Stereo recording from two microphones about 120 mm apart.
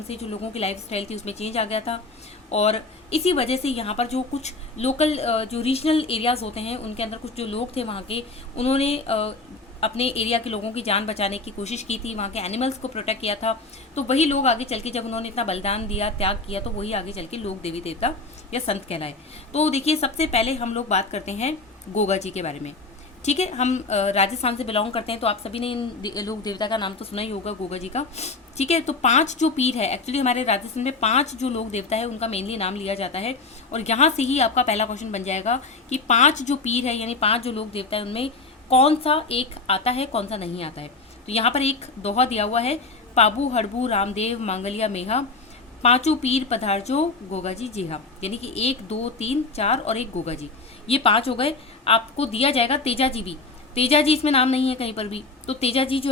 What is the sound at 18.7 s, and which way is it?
A woman's voice, 55° left (ahead or behind).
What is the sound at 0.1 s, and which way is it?
A woman's voice, 60° left (ahead or behind).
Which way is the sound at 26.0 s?
35° left (ahead or behind).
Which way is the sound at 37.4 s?
55° left (ahead or behind).